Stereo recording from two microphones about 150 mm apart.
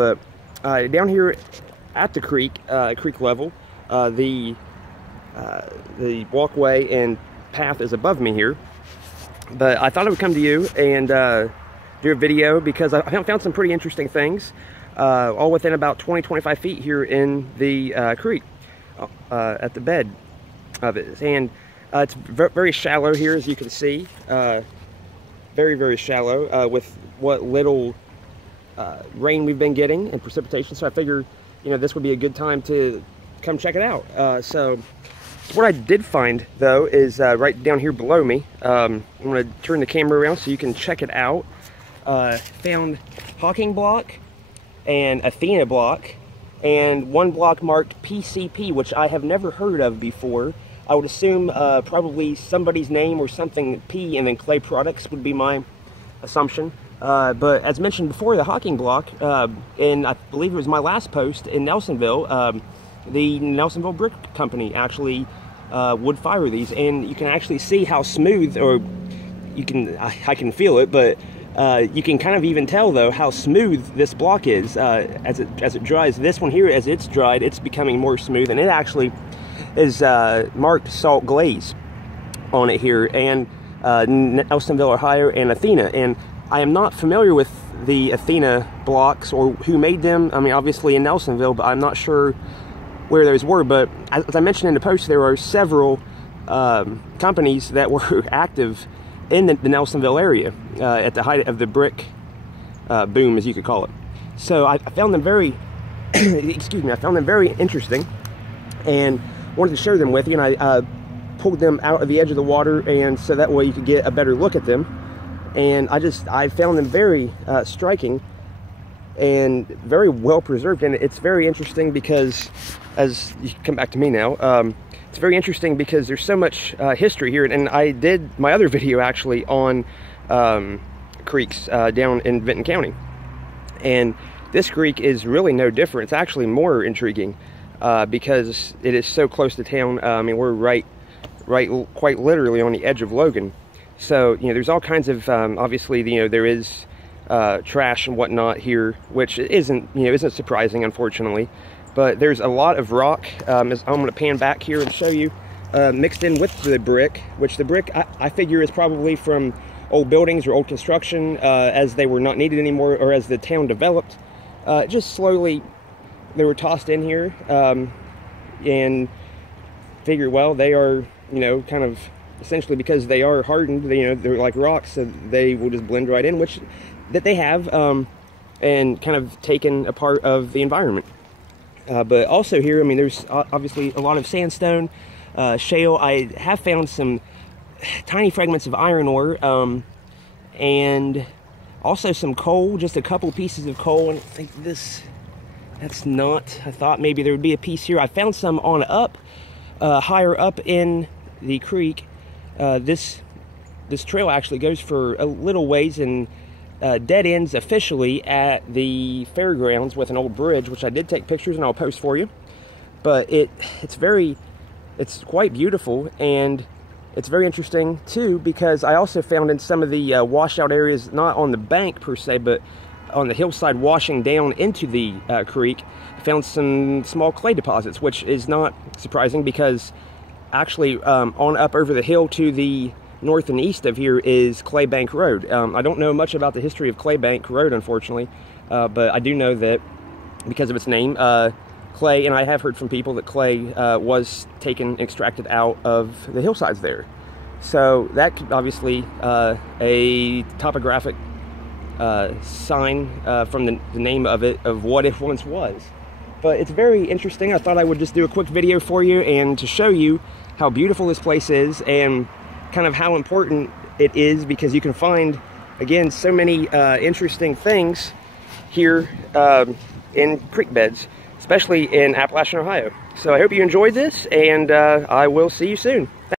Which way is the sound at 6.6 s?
30° right (ahead or behind).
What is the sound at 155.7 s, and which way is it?
Speech, 90° left.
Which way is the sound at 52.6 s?
55° left (ahead or behind).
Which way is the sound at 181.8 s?
50° left (ahead or behind).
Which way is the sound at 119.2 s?
25° left (ahead or behind).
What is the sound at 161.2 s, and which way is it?
Speech, 50° left (ahead or behind).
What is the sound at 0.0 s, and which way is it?
Speech, 25° right (ahead or behind).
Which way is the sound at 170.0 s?
55° left (ahead or behind).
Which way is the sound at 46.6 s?
40° left (ahead or behind).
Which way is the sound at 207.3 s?
50° left (ahead or behind).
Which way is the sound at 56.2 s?
15° left (ahead or behind).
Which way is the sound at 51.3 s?
50° left (ahead or behind).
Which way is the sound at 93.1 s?
30° left (ahead or behind).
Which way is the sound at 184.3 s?
50° left (ahead or behind).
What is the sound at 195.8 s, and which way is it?
Speech, 75° left (ahead or behind).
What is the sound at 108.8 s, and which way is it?
Speech, 20° left (ahead or behind).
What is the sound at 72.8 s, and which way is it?
Speech, 50° left (ahead or behind).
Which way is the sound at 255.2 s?
50° left (ahead or behind).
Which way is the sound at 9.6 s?
10° right (ahead or behind).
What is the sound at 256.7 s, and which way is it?
Speech, 55° left (ahead or behind).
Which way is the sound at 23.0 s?
15° right (ahead or behind).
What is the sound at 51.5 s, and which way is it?
Speech, 40° left (ahead or behind).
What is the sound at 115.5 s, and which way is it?
Speech, 30° left (ahead or behind).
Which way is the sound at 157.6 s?
75° left (ahead or behind).